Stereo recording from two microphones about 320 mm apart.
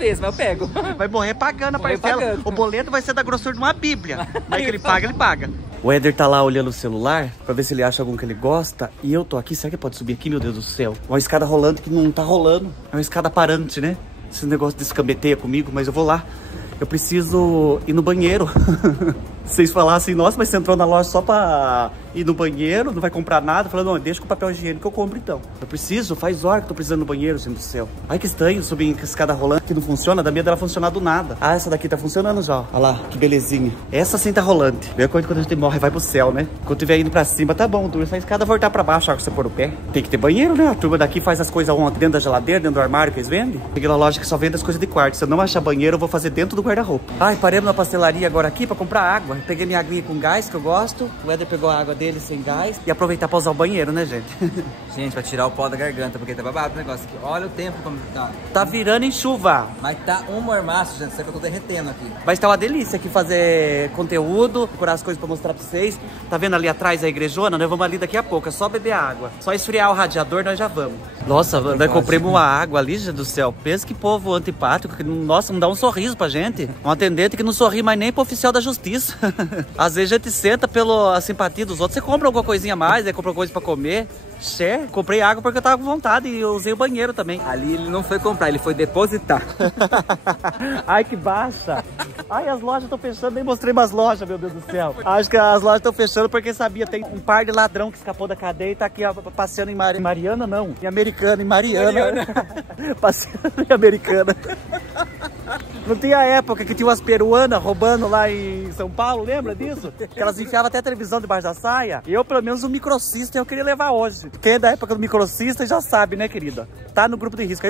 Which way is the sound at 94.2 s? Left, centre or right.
Centre.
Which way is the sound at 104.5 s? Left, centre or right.
Centre.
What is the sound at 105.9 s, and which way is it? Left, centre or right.
Speech, centre.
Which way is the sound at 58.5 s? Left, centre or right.
Centre.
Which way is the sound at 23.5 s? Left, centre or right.
Centre.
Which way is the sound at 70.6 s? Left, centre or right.
Centre.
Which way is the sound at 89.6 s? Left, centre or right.
Centre.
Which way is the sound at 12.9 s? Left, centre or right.
Centre.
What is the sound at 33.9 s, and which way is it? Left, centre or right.
Speech, centre.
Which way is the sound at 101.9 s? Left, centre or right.
Centre.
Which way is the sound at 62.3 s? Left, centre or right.
Centre.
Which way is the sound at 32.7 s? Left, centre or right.
Right.